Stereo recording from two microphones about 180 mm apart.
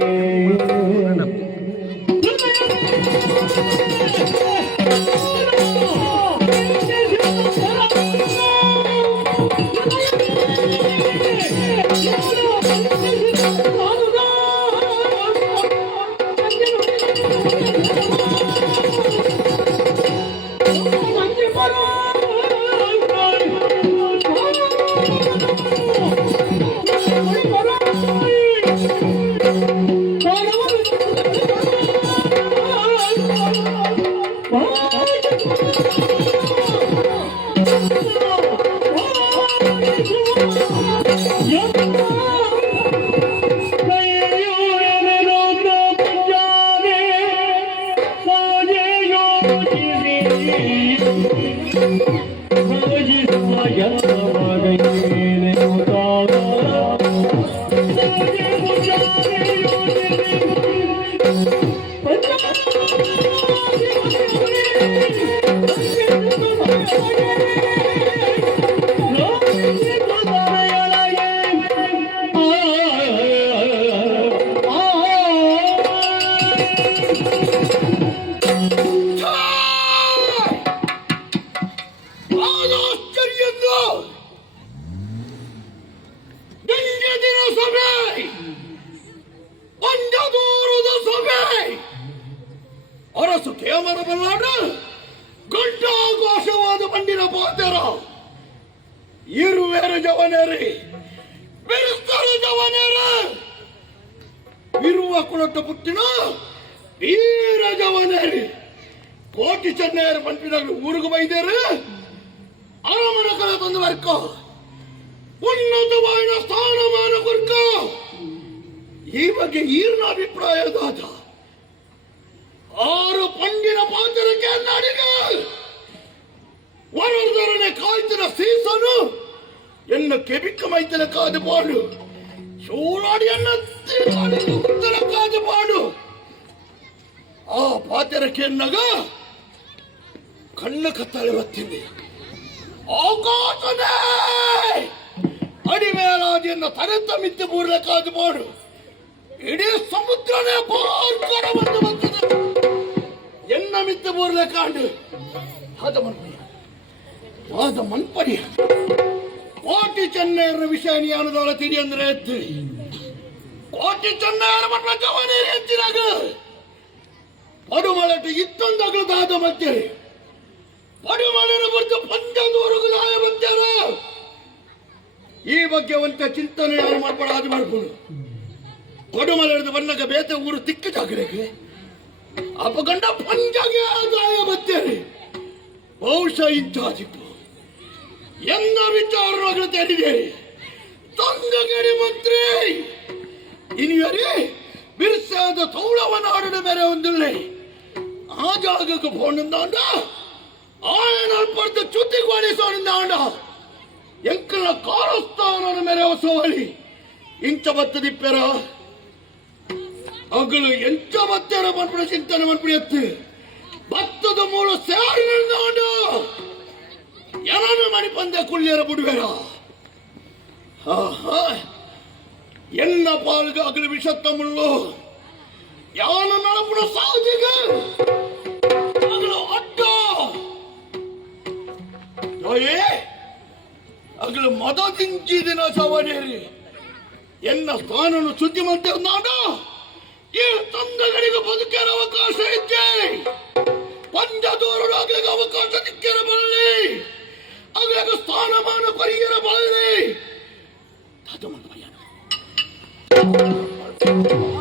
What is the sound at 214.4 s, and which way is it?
Speech, 55° left (ahead or behind).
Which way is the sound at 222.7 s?
55° left (ahead or behind).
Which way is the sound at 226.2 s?
55° left (ahead or behind).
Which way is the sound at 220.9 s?
5° left (ahead or behind).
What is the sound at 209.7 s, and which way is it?
Speech, 50° left (ahead or behind).